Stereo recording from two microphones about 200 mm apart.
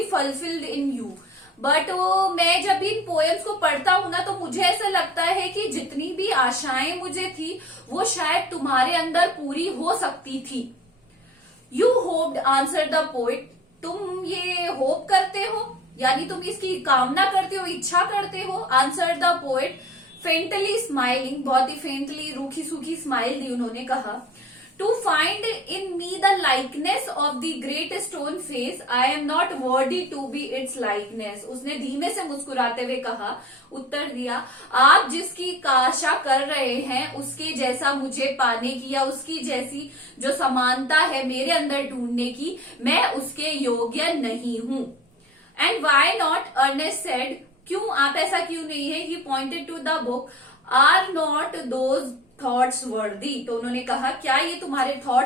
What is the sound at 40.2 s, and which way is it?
A woman's voice, 10° left (ahead or behind).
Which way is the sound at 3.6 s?
15° left (ahead or behind).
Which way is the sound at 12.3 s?
15° left (ahead or behind).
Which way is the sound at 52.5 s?
10° left (ahead or behind).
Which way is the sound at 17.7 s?
15° left (ahead or behind).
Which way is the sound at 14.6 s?
15° left (ahead or behind).